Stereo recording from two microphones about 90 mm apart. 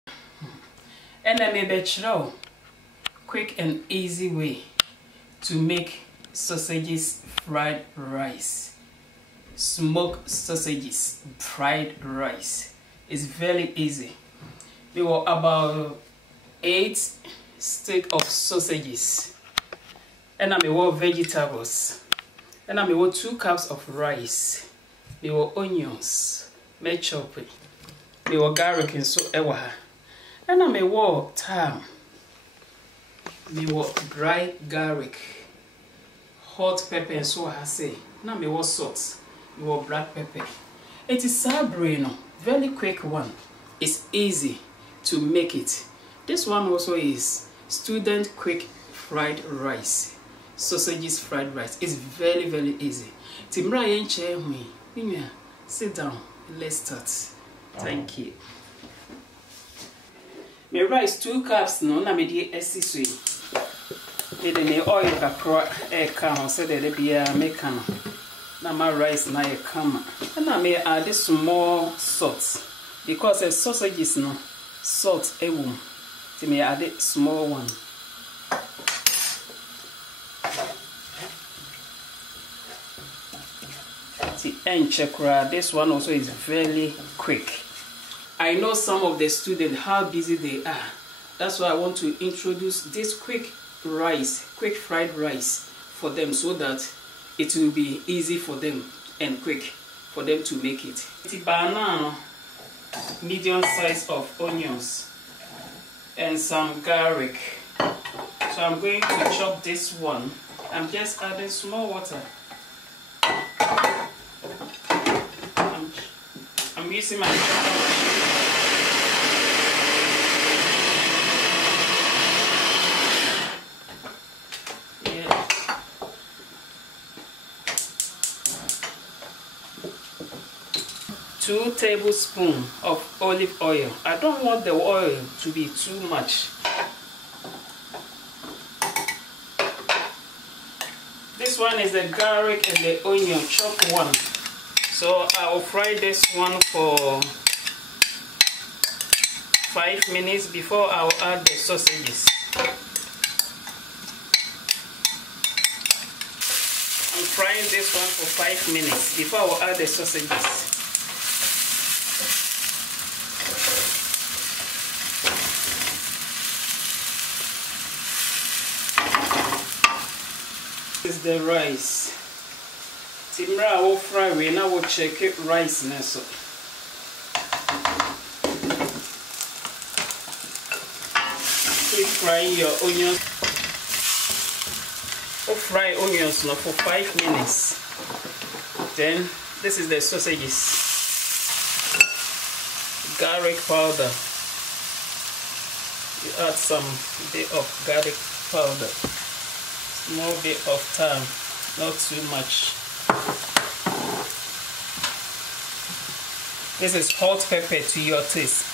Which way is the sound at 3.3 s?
Centre (ahead or behind).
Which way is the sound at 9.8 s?
Centre (ahead or behind).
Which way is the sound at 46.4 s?
Centre (ahead or behind).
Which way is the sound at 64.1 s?
20° left (ahead or behind).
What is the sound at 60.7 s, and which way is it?
Speech, 5° left (ahead or behind).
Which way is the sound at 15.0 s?
5° left (ahead or behind).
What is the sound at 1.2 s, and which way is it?
Speech, centre (ahead or behind).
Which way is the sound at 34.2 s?
5° left (ahead or behind).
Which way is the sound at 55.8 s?
Centre (ahead or behind).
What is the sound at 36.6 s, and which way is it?
Speech, 5° left (ahead or behind).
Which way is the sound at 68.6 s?
20° left (ahead or behind).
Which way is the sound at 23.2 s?
Centre (ahead or behind).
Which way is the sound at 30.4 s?
10° left (ahead or behind).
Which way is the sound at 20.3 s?
Centre (ahead or behind).